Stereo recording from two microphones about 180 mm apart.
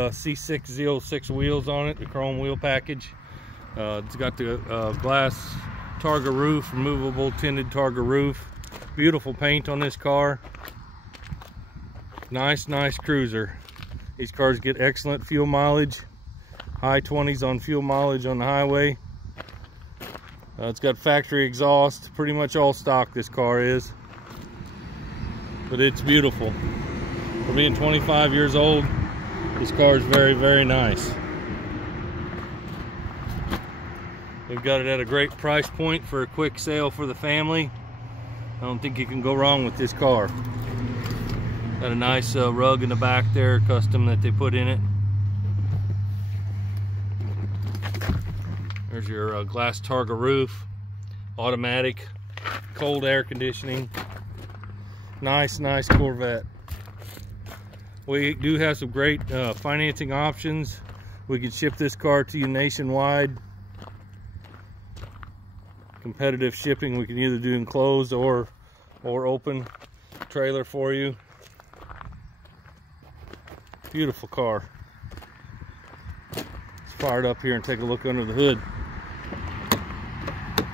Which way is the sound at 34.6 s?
10° right (ahead or behind).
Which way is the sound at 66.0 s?
10° right (ahead or behind).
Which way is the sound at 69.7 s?
5° left (ahead or behind).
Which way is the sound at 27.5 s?
35° right (ahead or behind).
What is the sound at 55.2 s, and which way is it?
Speech, 15° right (ahead or behind).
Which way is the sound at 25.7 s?
25° right (ahead or behind).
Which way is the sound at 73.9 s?
15° right (ahead or behind).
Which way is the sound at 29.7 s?
55° right (ahead or behind).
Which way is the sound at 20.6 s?
25° right (ahead or behind).